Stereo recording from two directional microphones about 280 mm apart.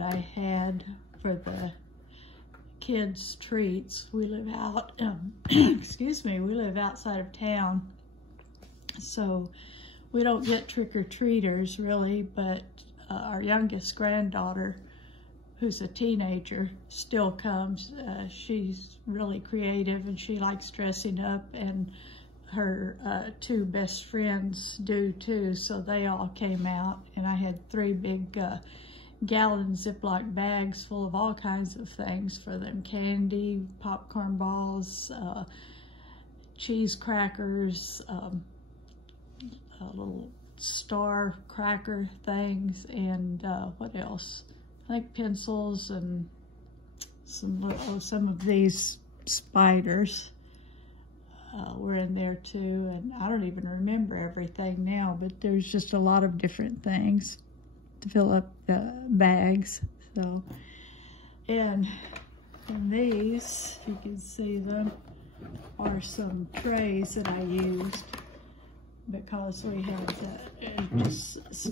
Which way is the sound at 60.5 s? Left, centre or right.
Left.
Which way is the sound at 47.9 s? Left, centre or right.
Left.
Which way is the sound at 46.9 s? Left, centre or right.
Left.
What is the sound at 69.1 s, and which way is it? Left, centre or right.
Speech, left.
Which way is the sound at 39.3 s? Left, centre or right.
Left.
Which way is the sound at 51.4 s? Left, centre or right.
Left.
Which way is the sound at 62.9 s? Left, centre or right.
Left.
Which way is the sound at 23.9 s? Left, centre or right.
Left.